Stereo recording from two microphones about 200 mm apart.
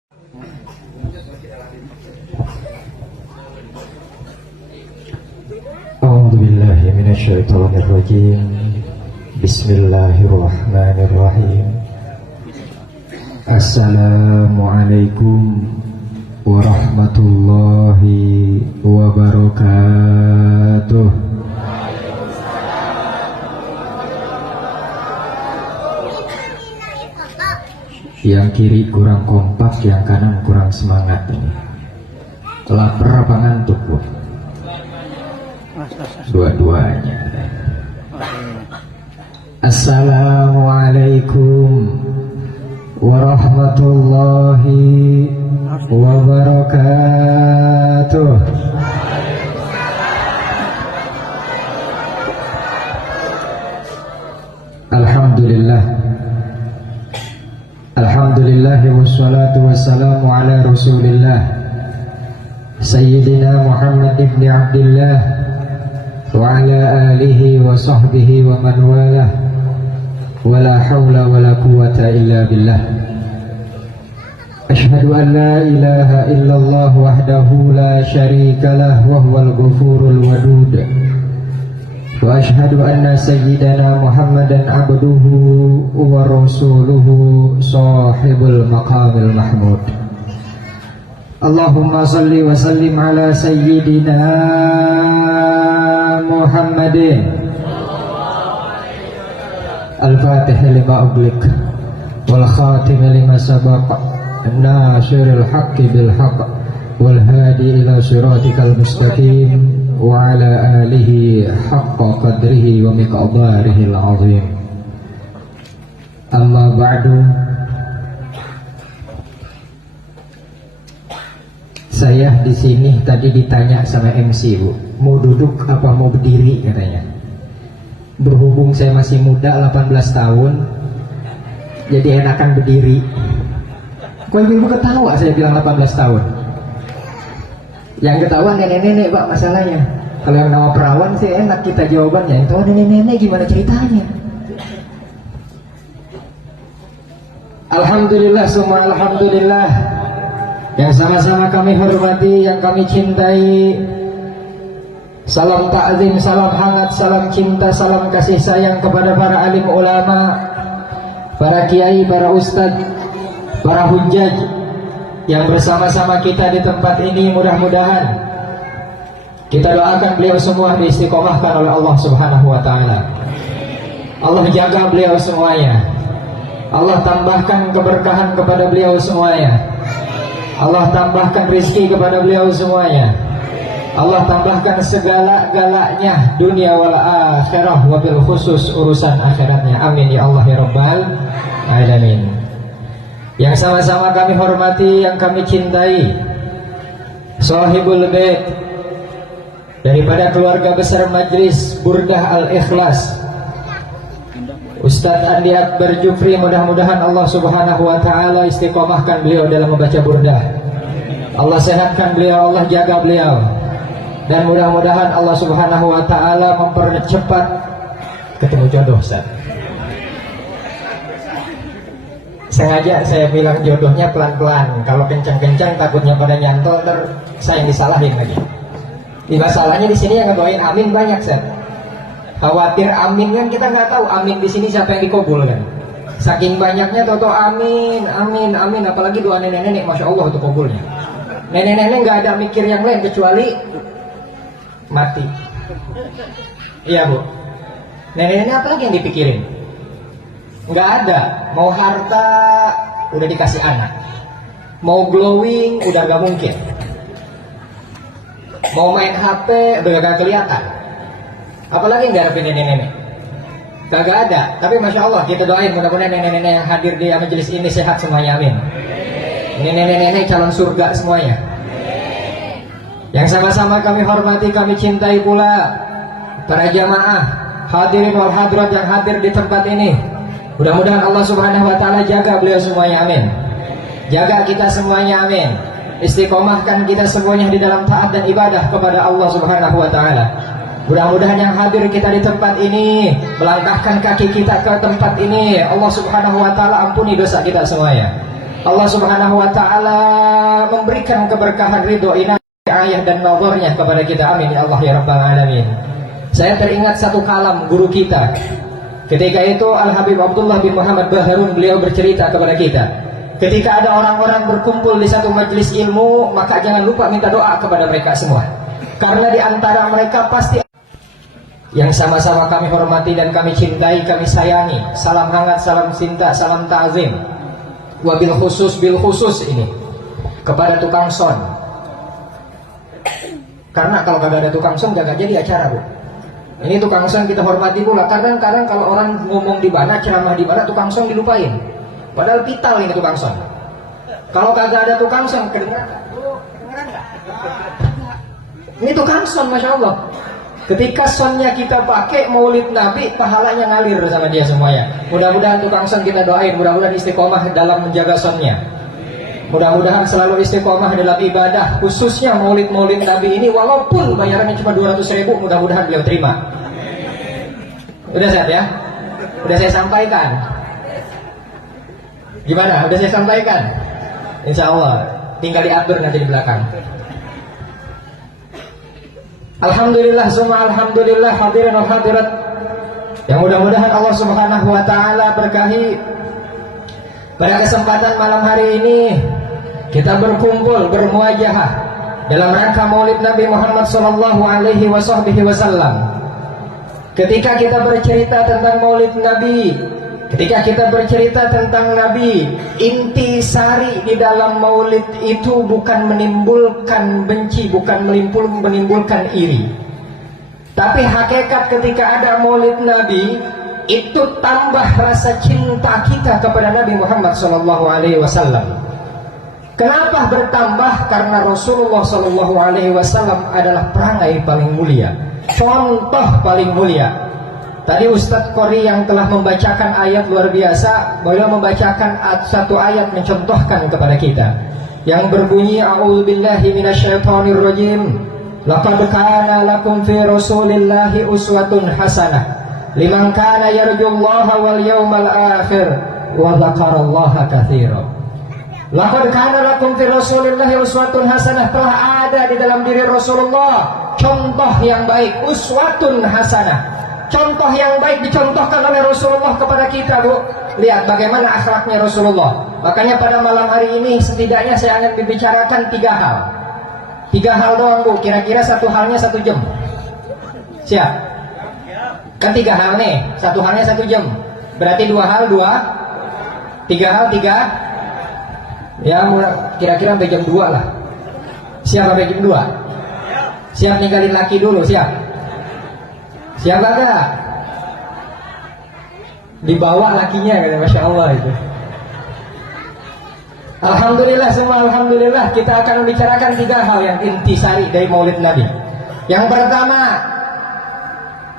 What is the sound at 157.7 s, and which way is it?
A man's voice, 30° right (ahead or behind).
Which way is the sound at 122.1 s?
50° right (ahead or behind).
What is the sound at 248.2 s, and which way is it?
Speech, 40° right (ahead or behind).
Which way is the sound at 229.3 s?
30° right (ahead or behind).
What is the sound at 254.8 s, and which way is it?
Speech, 30° right (ahead or behind).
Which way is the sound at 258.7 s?
40° right (ahead or behind).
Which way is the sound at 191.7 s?
30° right (ahead or behind).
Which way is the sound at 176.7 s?
35° right (ahead or behind).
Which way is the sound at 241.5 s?
35° right (ahead or behind).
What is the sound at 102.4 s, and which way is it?
A man's voice, 50° right (ahead or behind).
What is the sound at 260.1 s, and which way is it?
Speech, 35° right (ahead or behind).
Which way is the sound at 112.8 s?
50° right (ahead or behind).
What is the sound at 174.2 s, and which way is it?
Speech, 35° right (ahead or behind).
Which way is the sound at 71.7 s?
50° right (ahead or behind).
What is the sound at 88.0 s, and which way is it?
Speech, 50° right (ahead or behind).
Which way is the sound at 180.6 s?
35° right (ahead or behind).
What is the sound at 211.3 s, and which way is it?
Speech, 35° right (ahead or behind).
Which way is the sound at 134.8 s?
50° right (ahead or behind).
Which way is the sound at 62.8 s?
45° right (ahead or behind).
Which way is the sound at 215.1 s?
35° right (ahead or behind).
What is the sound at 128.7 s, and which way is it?
A man's voice, 50° right (ahead or behind).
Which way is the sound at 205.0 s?
35° right (ahead or behind).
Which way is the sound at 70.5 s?
50° right (ahead or behind).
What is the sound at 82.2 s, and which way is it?
Speech, 50° right (ahead or behind).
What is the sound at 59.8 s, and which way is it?
Mantra, 50° right (ahead or behind).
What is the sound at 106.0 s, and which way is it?
A man's voice, 50° right (ahead or behind).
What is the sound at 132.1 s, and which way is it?
A man's voice, 50° right (ahead or behind).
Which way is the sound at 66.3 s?
45° right (ahead or behind).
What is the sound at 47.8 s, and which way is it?
Mantra, 50° right (ahead or behind).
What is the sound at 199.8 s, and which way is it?
Speech, 35° right (ahead or behind).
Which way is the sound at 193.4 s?
30° right (ahead or behind).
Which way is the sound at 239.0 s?
30° right (ahead or behind).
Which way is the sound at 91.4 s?
50° right (ahead or behind).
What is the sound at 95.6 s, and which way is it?
Mantra, 45° right (ahead or behind).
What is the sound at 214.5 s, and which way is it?
Speech, 35° right (ahead or behind).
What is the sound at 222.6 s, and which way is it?
A man's voice, 30° right (ahead or behind).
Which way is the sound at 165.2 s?
35° right (ahead or behind).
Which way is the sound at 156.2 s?
40° right (ahead or behind).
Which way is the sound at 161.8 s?
35° right (ahead or behind).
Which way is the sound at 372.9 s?
40° right (ahead or behind).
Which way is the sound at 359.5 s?
35° right (ahead or behind).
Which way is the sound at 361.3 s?
35° right (ahead or behind).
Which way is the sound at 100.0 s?
50° right (ahead or behind).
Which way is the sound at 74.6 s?
50° right (ahead or behind).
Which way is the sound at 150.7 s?
40° right (ahead or behind).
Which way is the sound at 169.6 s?
35° right (ahead or behind).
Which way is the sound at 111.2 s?
50° right (ahead or behind).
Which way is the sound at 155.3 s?
25° right (ahead or behind).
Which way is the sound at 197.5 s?
30° right (ahead or behind).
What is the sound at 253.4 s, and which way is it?
Speech, 35° right (ahead or behind).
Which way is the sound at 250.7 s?
30° right (ahead or behind).